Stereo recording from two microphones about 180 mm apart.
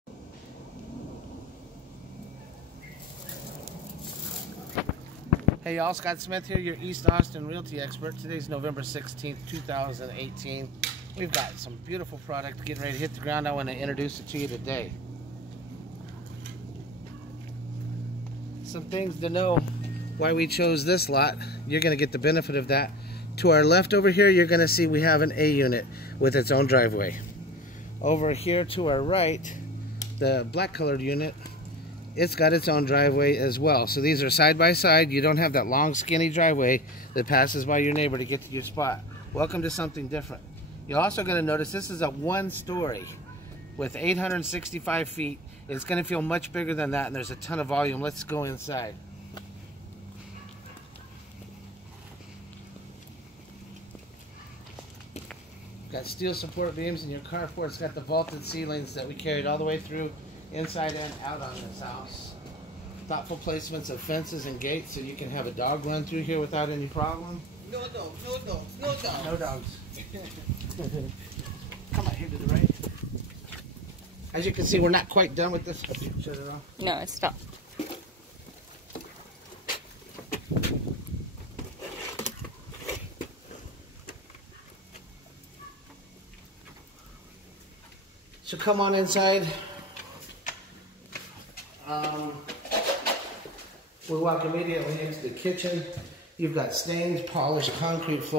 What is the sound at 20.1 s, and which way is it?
Speech, 65° left (ahead or behind).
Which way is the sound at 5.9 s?
15° right (ahead or behind).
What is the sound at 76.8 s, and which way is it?
A woman's voice, 20° right (ahead or behind).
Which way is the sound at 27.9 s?
40° left (ahead or behind).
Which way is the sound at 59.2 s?
65° left (ahead or behind).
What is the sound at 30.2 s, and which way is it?
Speech, 65° left (ahead or behind).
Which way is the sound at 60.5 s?
30° left (ahead or behind).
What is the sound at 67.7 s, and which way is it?
Speech, 65° right (ahead or behind).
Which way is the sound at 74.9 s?
45° right (ahead or behind).